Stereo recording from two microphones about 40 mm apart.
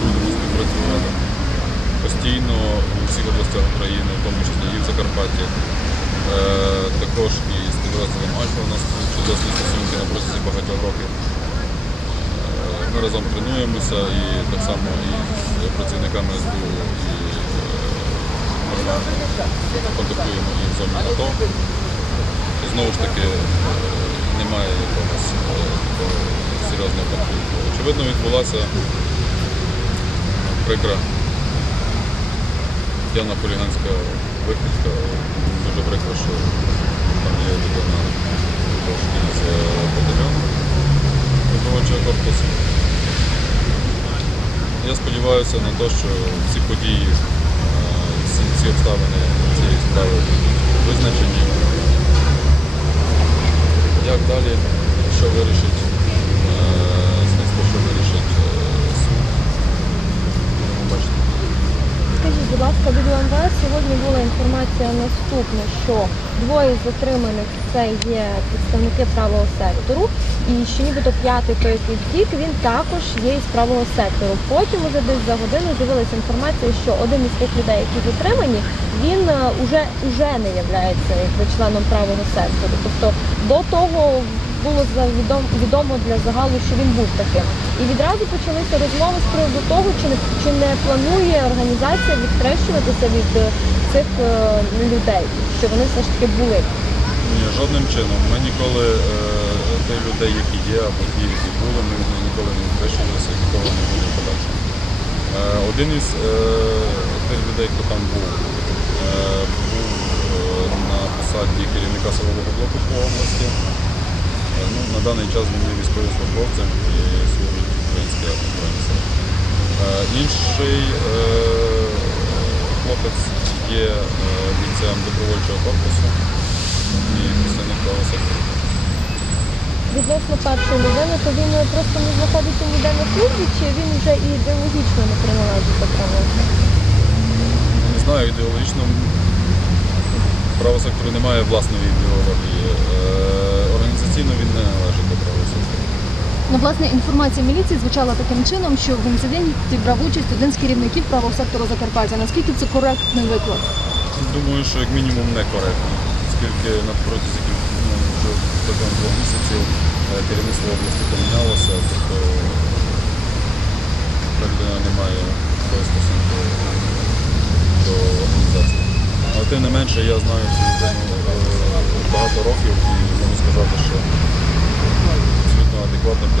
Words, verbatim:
працювати постійно у всіх областях України, в тому числі і в Закарпатті. Також і з підрозділом Альфа у нас чудові стосунки на протязі багатьох років. Ми разом тренуємося і так само і з працівниками ес бе у і контактуємо і в зоні АТО. Знову ж таки, немає якогось такого серйозного конфлікту. Очевидно, відбулася прикра п'яна хуліганська викидка. Дуже прикро, що там є людина з батальйону добровольчого корпусу. Я сподіваюся на те, що всі події, всі, всі обставини цієї справи будуть визначені. Як далі, що вирішить слідство, що вирішить суд, будемо бачити. Скажіть, будь ласка, від ем ве ес сьогодні була інформація наступна, що двоє з затриманих це є представники правого сектору, і що нібито п'ятий, той, який втік, він також є із правого сектору. Потім уже десь за годину з'явилася інформація, що один із тих людей, які затримані, він уже, уже не є членом правого сектору. Тобто до того було відомо для загалу, що він був таким. І відразу почалися розмови з приводу того, чи не, чи не планує організація відхрещуватися від цих е, людей, що вони все ж таки були. Ні, жодним чином. Ми ніколи е, тих людей, які є, або ті, які були, ми ніколи не відхрещувалися, ніколи не були в подальшому. Е, один із е, тих людей, хто там був, е, був е, на посаді керівника силового блоку по області. Ну, на даний час він є військовим службовцем і служить українській армії. Інший е, хлопець є е, бійцем добровольчого корпусу і представник правого сектору. Відносно першої людини, то він просто не знаходиться ніде на службі, чи він вже і ідеологічно не приналежить до правого сектору? Не знаю, ідеологічно правого сектору немає власної ідеології. Організаційно він не належить до правого сектору. Ну, власне, інформація міліції звучала таким чином, що в інциденті брав участь один з керівників правого сектору Закарпаття. Наскільки це коректний виклад? Думаю, що як мінімум некоректний, оскільки на протязі ну, вже протягом двох місяців керівництво області помінялося, тобто та людина не має такої стосунку до організації. Але тим не менше, я знаю цю людину багато років і можу сказати, що абсолютно адекватно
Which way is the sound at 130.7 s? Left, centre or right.
Centre.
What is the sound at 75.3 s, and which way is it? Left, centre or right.
Speech, centre.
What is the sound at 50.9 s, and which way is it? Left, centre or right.
Speech, centre.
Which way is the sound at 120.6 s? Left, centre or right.
Centre.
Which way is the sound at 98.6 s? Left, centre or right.
Centre.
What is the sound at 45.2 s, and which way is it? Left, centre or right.
Speech, centre.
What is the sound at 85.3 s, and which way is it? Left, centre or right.
Speech, centre.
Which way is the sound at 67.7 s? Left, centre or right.
Centre.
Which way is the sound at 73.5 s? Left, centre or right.
Centre.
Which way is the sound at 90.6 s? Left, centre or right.
Centre.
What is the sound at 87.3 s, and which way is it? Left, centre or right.
Speech, centre.